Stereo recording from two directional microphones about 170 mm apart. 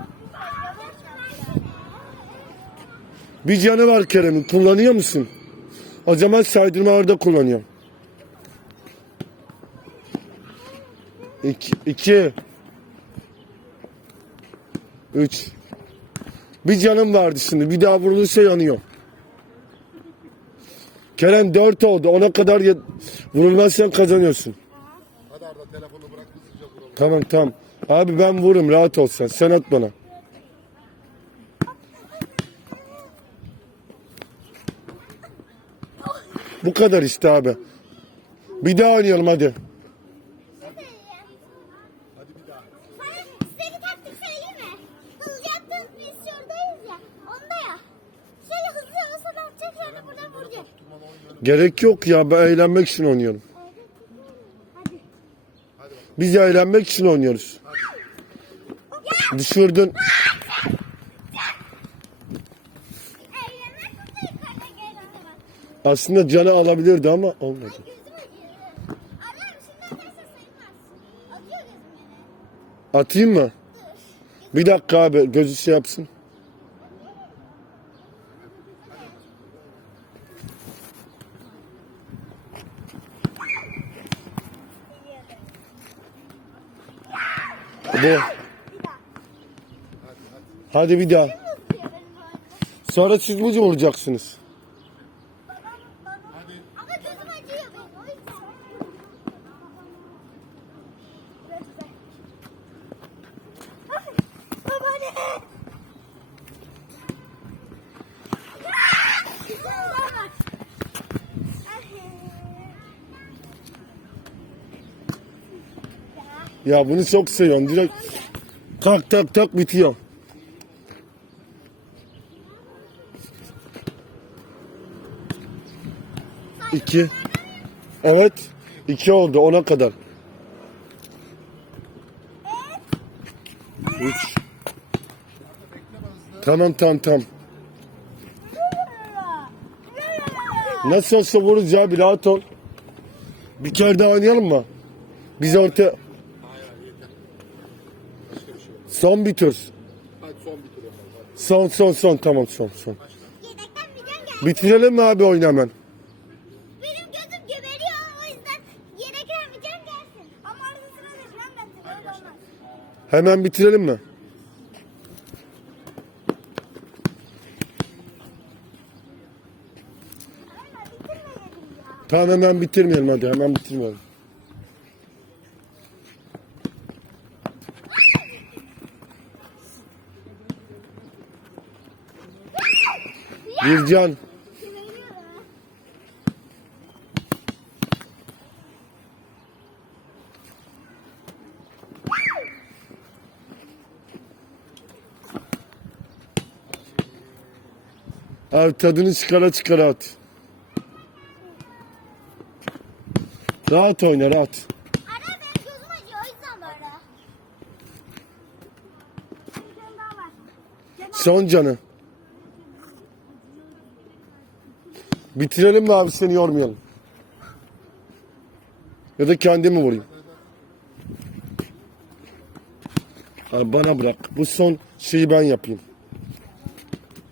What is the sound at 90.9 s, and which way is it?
Speech, 55° right (ahead or behind).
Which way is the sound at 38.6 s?
55° right (ahead or behind).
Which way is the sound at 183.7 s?
65° right (ahead or behind).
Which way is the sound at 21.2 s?
60° right (ahead or behind).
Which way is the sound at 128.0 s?
40° right (ahead or behind).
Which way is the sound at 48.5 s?
30° right (ahead or behind).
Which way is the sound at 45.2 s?
30° right (ahead or behind).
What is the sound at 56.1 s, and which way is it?
Speech, 65° right (ahead or behind).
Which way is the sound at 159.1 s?
35° right (ahead or behind).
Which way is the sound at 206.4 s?
10° right (ahead or behind).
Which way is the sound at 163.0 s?
55° right (ahead or behind).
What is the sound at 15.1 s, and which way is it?
Speech, 70° right (ahead or behind).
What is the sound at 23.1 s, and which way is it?
Speech, 60° right (ahead or behind).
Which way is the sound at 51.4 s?
65° right (ahead or behind).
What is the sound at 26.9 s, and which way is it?
A man's voice, 70° right (ahead or behind).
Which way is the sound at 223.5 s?
80° right.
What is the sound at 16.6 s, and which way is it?
A man's voice, 55° right (ahead or behind).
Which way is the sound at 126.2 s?
30° left (ahead or behind).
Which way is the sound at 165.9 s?
Centre (ahead or behind).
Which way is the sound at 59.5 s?
65° right (ahead or behind).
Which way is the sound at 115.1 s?
20° right (ahead or behind).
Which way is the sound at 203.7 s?
55° right (ahead or behind).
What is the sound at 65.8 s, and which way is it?
Speech, 65° right (ahead or behind).